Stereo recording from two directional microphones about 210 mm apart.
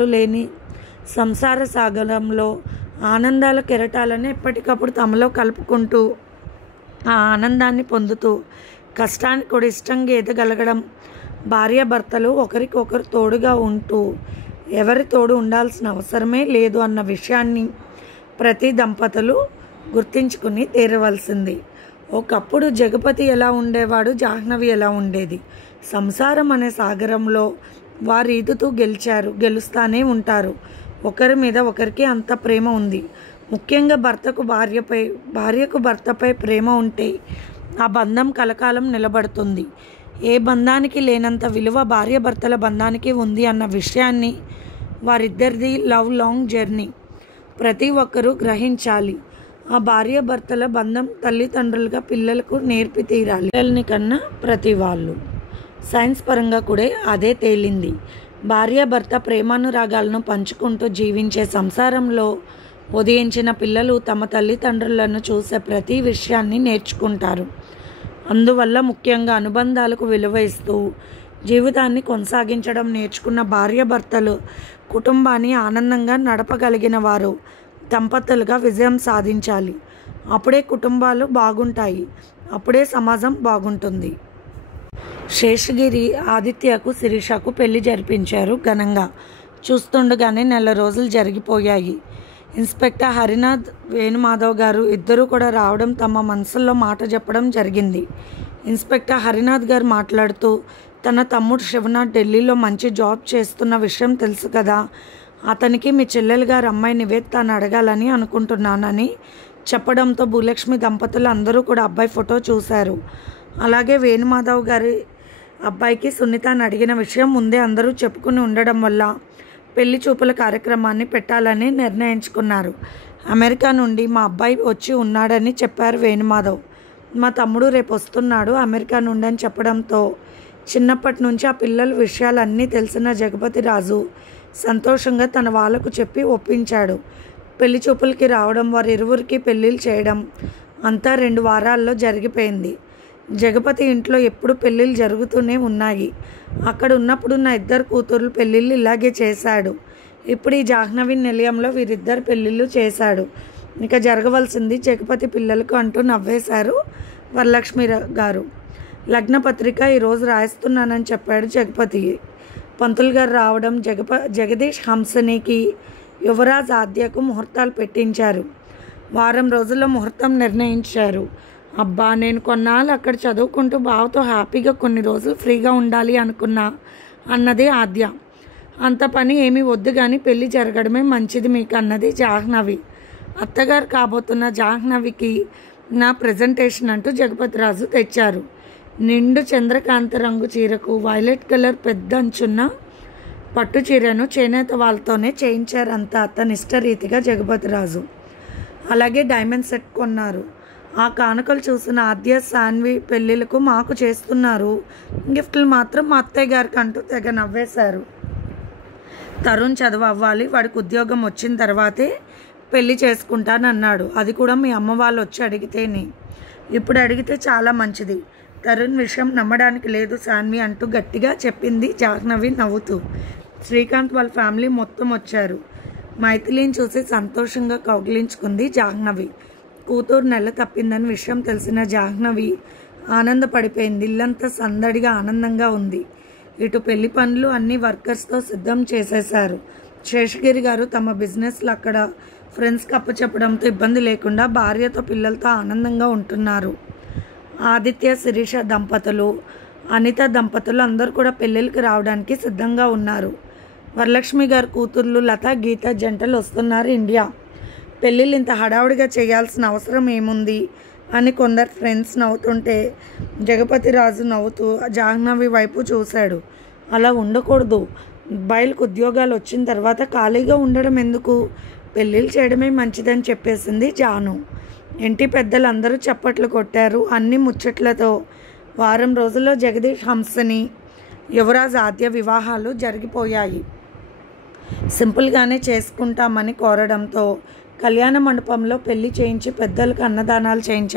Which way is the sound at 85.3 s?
25° left (ahead or behind).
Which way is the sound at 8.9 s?
50° left (ahead or behind).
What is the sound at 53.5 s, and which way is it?
A woman's voice, 25° left (ahead or behind).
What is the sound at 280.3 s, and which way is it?
Speech, 40° left (ahead or behind).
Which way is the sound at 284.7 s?
25° left (ahead or behind).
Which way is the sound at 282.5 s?
15° left (ahead or behind).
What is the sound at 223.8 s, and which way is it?
A woman's voice, 55° left (ahead or behind).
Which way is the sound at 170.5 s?
20° left (ahead or behind).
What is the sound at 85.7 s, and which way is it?
Speech, 45° left (ahead or behind).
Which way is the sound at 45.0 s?
50° left (ahead or behind).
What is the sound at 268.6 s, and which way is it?
Speech, 30° left (ahead or behind).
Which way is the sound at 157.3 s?
45° left (ahead or behind).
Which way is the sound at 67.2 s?
30° left (ahead or behind).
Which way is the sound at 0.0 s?
35° left (ahead or behind).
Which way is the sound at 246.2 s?
40° left (ahead or behind).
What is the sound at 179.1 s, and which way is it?
A woman's voice, 40° left (ahead or behind).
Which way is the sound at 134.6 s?
40° left (ahead or behind).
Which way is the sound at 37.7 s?
55° left (ahead or behind).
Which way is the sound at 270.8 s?
40° left (ahead or behind).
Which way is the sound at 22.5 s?
35° left (ahead or behind).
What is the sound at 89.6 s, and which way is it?
Speech, 45° left (ahead or behind).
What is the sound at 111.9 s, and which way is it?
A woman's voice, 50° left (ahead or behind).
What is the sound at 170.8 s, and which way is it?
Speech, 35° left (ahead or behind).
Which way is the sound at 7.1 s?
55° left (ahead or behind).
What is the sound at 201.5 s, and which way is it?
Speech, 50° left (ahead or behind).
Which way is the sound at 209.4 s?
55° left (ahead or behind).